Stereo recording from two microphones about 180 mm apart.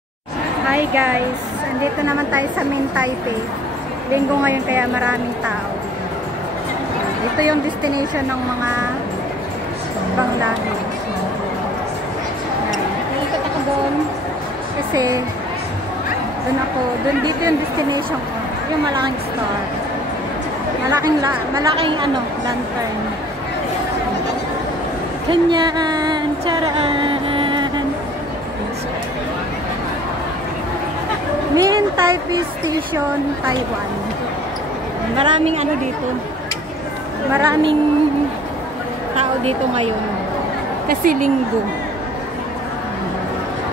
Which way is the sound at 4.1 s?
10° right (ahead or behind).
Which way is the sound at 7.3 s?
20° right (ahead or behind).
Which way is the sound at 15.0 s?
20° right (ahead or behind).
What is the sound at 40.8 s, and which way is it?
A woman's voice, 50° right (ahead or behind).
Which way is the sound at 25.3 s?
25° right (ahead or behind).